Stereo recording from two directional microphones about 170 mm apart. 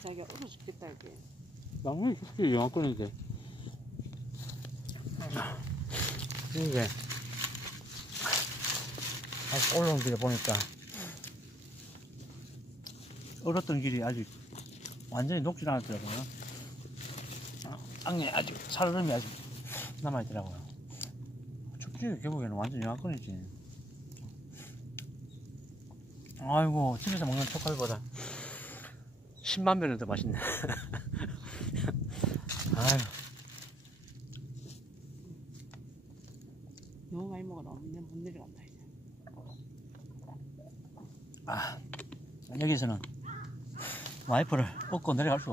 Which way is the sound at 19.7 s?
10° left (ahead or behind).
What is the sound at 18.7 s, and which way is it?
Speech, 30° left (ahead or behind).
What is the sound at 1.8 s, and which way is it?
Speech, 25° left (ahead or behind).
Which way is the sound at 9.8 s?
20° left (ahead or behind).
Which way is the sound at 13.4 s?
20° left (ahead or behind).